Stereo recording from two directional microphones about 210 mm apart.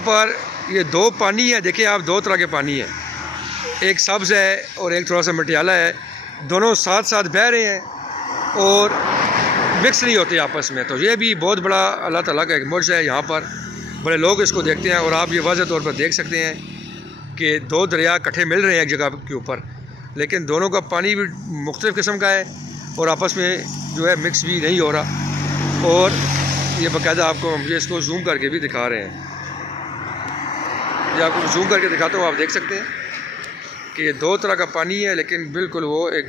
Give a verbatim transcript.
पर ये दो पानी है, देखिए आप, दो तरह के पानी है, एक सब्ज़ है और एक थोड़ा सा मटियाला है। दोनों साथ साथ बह रहे हैं और मिक्स नहीं होते आपस में। तो ये भी बहुत बड़ा अल्लाह ताला का एक मुर्श है। यहाँ पर बड़े लोग इसको देखते हैं और आप ये वाज़ह तौर पर देख सकते हैं कि दो दरिया इकट्ठे मिल रहे हैं एक जगह के ऊपर, लेकिन दोनों का पानी भी मुख्तलिफ़ किस्म का है और आपस में जो है मिक्स भी नहीं हो रहा। और ये बाकायदा आपको हम इसको जूम करके भी दिखा रहे हैं। ये आपको जूम करके दिखाता हूँ, आप देख सकते हैं कि ये दो तरह का पानी है, लेकिन बिल्कुल वो एक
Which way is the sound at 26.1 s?
35° right (ahead or behind).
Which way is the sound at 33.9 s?
5° right (ahead or behind).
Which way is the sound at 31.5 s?
10° right (ahead or behind).